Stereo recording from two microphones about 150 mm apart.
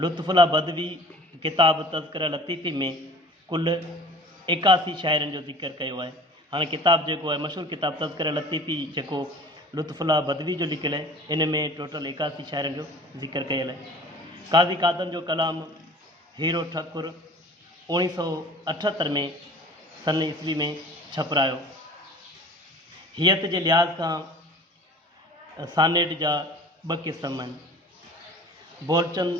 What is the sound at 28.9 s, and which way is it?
Speech, 30° right (ahead or behind).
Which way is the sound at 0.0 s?
30° right (ahead or behind).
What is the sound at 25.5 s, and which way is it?
Speech, 30° right (ahead or behind).